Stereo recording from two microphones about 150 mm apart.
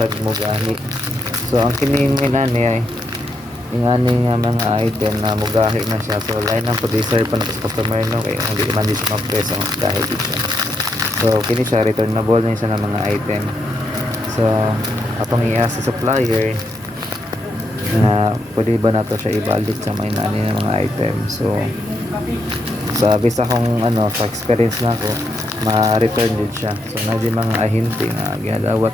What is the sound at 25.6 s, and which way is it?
Speech, 30° right (ahead or behind).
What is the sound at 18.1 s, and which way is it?
Speech, 35° right (ahead or behind).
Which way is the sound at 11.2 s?
20° right (ahead or behind).